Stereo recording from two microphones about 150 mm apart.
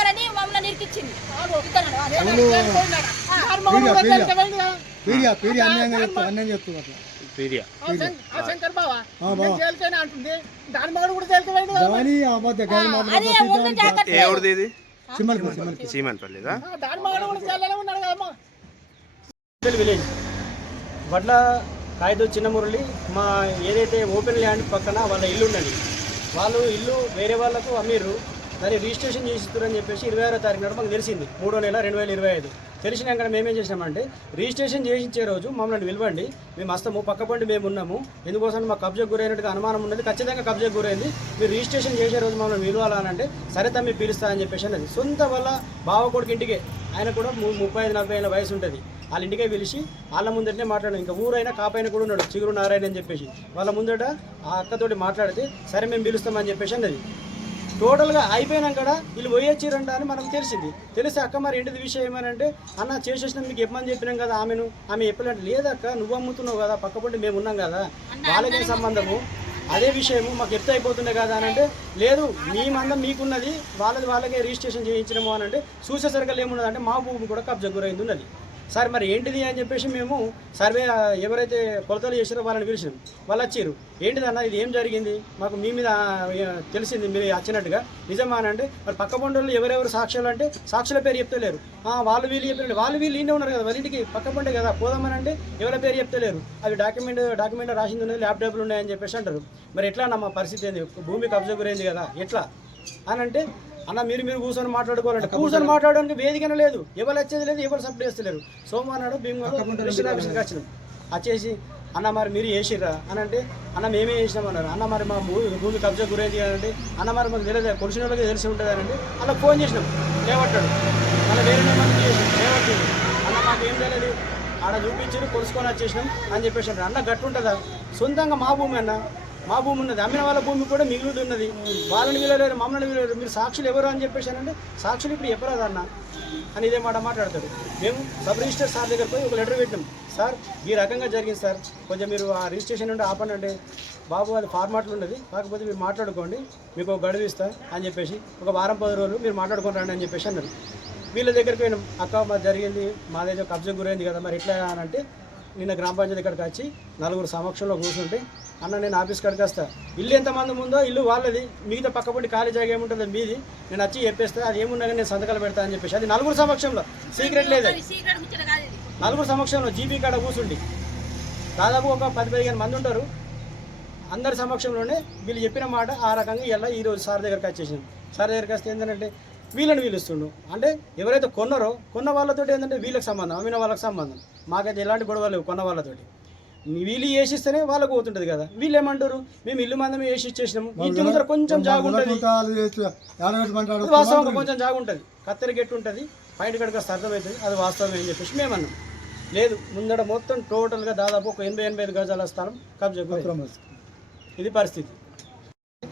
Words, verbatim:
మమ్మల్ని నిరికిచ్చింది శంకర్ బావా జైలుకైనా అంటుంది దాని మగడు కూడా జైలుకి వెళ్ళి చీమలపల్లిదా దాని మగడు కూడా జైలులో ఉన్నాడు కదమ్మా. విలేజ్ వడ్ల కాయదు చిన్న మురళి మా ఏదైతే ఓపెన్ ల్యాండ్ పక్కన వాళ్ళ ఇల్లు ఉన్నది, వాళ్ళు ఇల్లు వేరే వాళ్ళకు అమ్మిర్రు, దాన్ని రిజిస్ట్రేషన్ చేసిస్తారని చెప్పేసి ఇరవై ఆరో తారీఖు నాడు మాకు తెలిసింది, మూడో నెల రెండు వేల ఇరవై ఐదు తెలిసినాక మేమేం చేసామంటే రిజిస్ట్రేషన్ చేసి ఇచ్చే రోజు మమ్మల్ని పిలవండి, మేము వస్తాము, పక్కపండి మేము ఉన్నాము, ఎందుకోసం మాకు కబ్జాకు గురైనట్టుగా అనుమానం ఉన్నది, ఖచ్చితంగా కబ్జాకు గురైంది, మీరు రిజిస్ట్రేషన్ చేసే రోజు మమ్మల్ని పిలవాలనంటే సరే తమ్మి పిలుస్తా అని చెప్పేసి అన్నది. సొంత వల్ల బావ కొడుకు ఇంటికే, ఆయన కూడా ముప్పై ఐదు నలభై ఏళ్ళ వయసు ఉంటుంది, వాళ్ళ ఇంటికే పిలిచి వాళ్ళ ముందటనే మాట్లాడాను. ఇంకా ఊరైనా కాపైన కూడా ఉన్నాడు చిగురు నారాయణ అని చెప్పేసి, వాళ్ళ ముందట ఆ అక్కతోటి మాట్లాడితే సరే మేము పిలుస్తామని చెప్పేసి అన్నది. టోటల్గా అయిపోయినాక కూడా వీళ్ళు పోయొచ్చిరంట అని మనకు తెలిసింది. తెలిసి అక్క మరి ఏంటిది విషయం ఏమనంటే అన్న చేసేసిన మీకు ఎప్పమని చెప్పినాం కదా ఆమెను, ఆమె చెప్పలేంటే లేదక్క నువ్వు అమ్ముతున్నావు కదా పక్కపండి మేము ఉన్నాం కదా వాళ్ళకే సంబంధము అదే విషయము మాకు ఎత్తు అయిపోతుండే కదా అని అంటే లేదు మీ మందం మీకున్నది వాళ్ళది వాళ్ళకే రిజిస్ట్రేషన్ చేయించడము అని అంటే చూసేసరికల్ ఏమున్నది అంటే మా భూమి కూడా కబ్జా గురైంది ఉన్నది. సార్ మరి ఏంటిది అని చెప్పేసి మేము సర్వే ఎవరైతే కొలతలు చేసారో వాళ్ళని పిలిచినాం, వాళ్ళు వచ్చారు ఏంటిదన్న ఇది ఏం జరిగింది మాకు మీ మీద తెలిసింది మీరు వచ్చినట్టుగా నిజమా అని అంటే మరి పక్క పండుగలు ఎవరెవరు సాక్ష్యాలు అంటే సాక్షుల పేరు చెప్తలేరు, వాళ్ళు వీళ్ళు చెప్పలేరు, వాళ్ళు వీళ్ళు ఇంటే ఉన్నారు కదా వాళ్ళ ఇంటికి పక్క పండుగ కదా పోదామని అంటే ఎవరి పేరు చెప్తలేరు, అవి డాక్యుమెంట్ డాక్యుమెంట్లో రాసింది ఉన్నది ల్యాప్టాప్లు ఉన్నాయని చెప్పేసి అంటారు. మరి ఎట్లా అన్న మా పరిస్థితి ఏంది, భూమి కబ్జా గురైంది కదా ఎట్లా అని అంటే అన్న మీరు మీరు కూర్చొని మాట్లాడుకోవాలంటే కూర్చొని మాట్లాడడానికి వేదికనే లేదు, ఎవరు వచ్చేది లేదు, ఎవరు సపోర్ట్ చేస్తలేరు. సోమవారం నాడు భీమవరం ఆఫీస్కి వచ్చినాం, వచ్చేసి అన్న మరి మీరు వేసిర్రా అని అంటే అన్న మేమే వేసినామన్నారు. అన్న మరి మా భూమి భూమి కబ్జా గురైంది అంటే అన్న మరి మాకు తెలియదు కొలిసిన వాళ్ళకి తెలిసి ఉంటుంది అంటే అలా ఫోన్ చేసినాం లేవట్టాడు, అలా వేరే నెంబర్కి చేసినాం లేవట్లేదు, అన్న మాకు ఏం తెలియదు ఆడ చూపించారు కొలుసుకొని వచ్చేసినాం అని చెప్పేసి అంటారు. అన్న గట్టు ఉంటుందా సొంతంగా మా భూమి అన్న మా భూమి ఉన్నది, అమ్మిన వాళ్ళ భూమి కూడా మిగులుతున్నది, వాళ్ళని వీలలేరు మమ్మల్ని వీలలేరు, మీరు సాక్షులు ఎవరు అని చెప్పేసానంటే సాక్షులు ఇప్పుడు చెప్పరాదు అన్న అని ఇదే మాట మాట్లాడతాడు. మేము సబ్ రిజిస్టర్ సార్ దగ్గర పోయి ఒక లెటర్ పెట్టినాం, సార్ ఈ రకంగా జరిగింది సార్ కొంచెం మీరు ఆ రిజిస్ట్రేషన్ నుండి ఆపండి అంటే బాబు అది ఫార్మాట్లు ఉన్నది కాకపోతే మీరు మాట్లాడుకోండి మీకు ఒక గడువు ఇస్తా అని చెప్పేసి ఒక వారం పది రోజులు మీరు మాట్లాడుకొని రండి అని చెప్పేసి అన్నారు. వీళ్ళ దగ్గరికి పోయినాం, అక్క మాది జరిగింది మాదేదో కబ్జా గురైంది కదా మరి ఎట్లా అని అంటే నిన్న గ్రామ పంచాయతీ ఇక్కడికి వచ్చి నలుగురు సమక్షంలో కూర్చుంటే అన్న నేను ఆఫీస్ కాడికి వస్తా, ఇల్లు ఎంతమంది ఉందో ఇల్లు వాళ్ళది, మిగతా పక్కపడి ఖాళీ జాగా ఏముంటుందో మీది, నేను వచ్చి చెప్పేస్తా అది ఏమున్నా నేను సంతకాలు పెడతా అని చెప్పేసి అది నలుగురు సమక్షంలో సీక్రెట్ లేదు, నలుగురు సమక్షంలో జీపీ కాడ కూర్చుండి దాదాపు ఒక పది పదిహేను మంది ఉంటారు, అందరి సమక్షంలోనే వీళ్ళు చెప్పిన మాట ఆ రకంగా ఇలా ఈరోజు సార్ దగ్గరికి వచ్చేసింది. సార్ దగ్గరికి వస్తే ఏంటంటే వీళ్ళని పిలుస్తుండు అంటే ఎవరైతే కొన్నారో కొన్న వాళ్ళతో ఏంటంటే వీళ్ళకి సంబంధం అమ్మిన వాళ్ళకి సంబంధం, మాకైతే ఎలాంటి గొడవలు లేవు కొన్న వాళ్ళతోటి, వీళ్ళు వేసిస్తేనే వాళ్ళకు పోతుంటది కదా, వీళ్ళు ఏమంటారు మేము ఇల్లు మందమే వేసి ఇచ్చేసినాము ఇంటి ముందర కొంచెం జాగు ఉంటుంది, వాస్తవంగా కొంచెం జాగు ఉంటుంది కత్తెర గెట్టు ఉంటుంది పైన కడుక అర్థమవుతుంది అది వాస్తవం అని చెప్పేసి మేము అన్నాం. లేదు ముందర మొత్తం టోటల్గా దాదాపు ఒక ఎనభై ఎనభై ఐదు గజాల స్థలం కబ్జా, ఇది పరిస్థితి.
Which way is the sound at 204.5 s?
35° left (ahead or behind).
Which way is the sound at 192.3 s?
20° left (ahead or behind).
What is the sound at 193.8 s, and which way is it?
A man's voice, 30° left (ahead or behind).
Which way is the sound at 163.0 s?
35° left (ahead or behind).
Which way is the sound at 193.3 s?
55° left (ahead or behind).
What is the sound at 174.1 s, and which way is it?
Speech, 35° left (ahead or behind).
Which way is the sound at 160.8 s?
35° left (ahead or behind).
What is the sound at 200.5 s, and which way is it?
Speech, centre (ahead or behind).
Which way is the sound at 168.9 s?
35° left (ahead or behind).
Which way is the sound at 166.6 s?
35° left (ahead or behind).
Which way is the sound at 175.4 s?
35° left (ahead or behind).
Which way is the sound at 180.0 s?
30° left (ahead or behind).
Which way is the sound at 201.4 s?
35° left (ahead or behind).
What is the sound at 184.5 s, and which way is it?
A man's voice, 35° left (ahead or behind).